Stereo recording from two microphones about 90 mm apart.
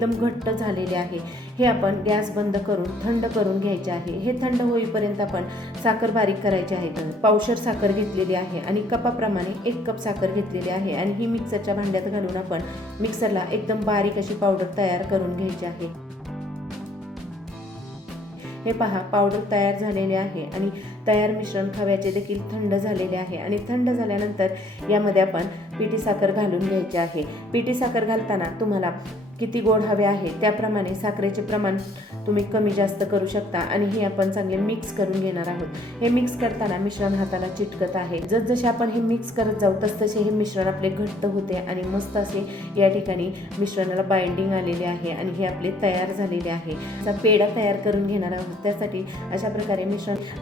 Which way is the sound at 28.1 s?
75° right (ahead or behind).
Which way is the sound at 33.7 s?
60° right (ahead or behind).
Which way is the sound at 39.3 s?
55° right (ahead or behind).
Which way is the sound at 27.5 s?
65° right (ahead or behind).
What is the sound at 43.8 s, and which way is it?
A woman's voice, 75° right (ahead or behind).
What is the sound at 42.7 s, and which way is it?
Speech, 90° right.